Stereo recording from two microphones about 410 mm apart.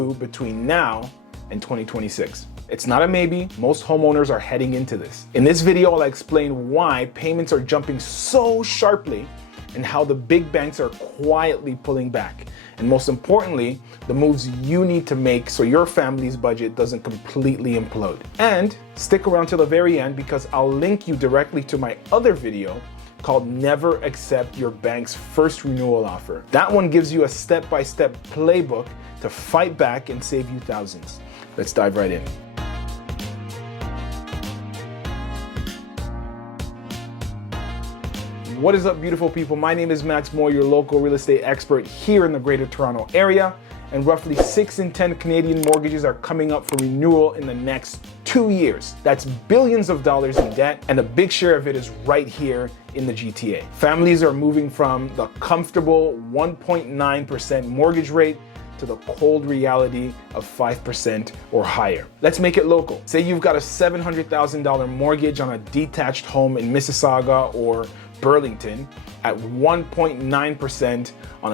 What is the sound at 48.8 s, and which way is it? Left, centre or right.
Speech, centre.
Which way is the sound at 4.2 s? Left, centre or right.
Centre.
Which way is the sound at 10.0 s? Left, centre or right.
Centre.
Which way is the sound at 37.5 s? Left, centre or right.
Centre.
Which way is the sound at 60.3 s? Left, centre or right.
Centre.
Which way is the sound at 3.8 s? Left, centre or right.
Centre.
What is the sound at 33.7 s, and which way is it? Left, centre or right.
Music, centre.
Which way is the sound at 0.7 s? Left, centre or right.
Centre.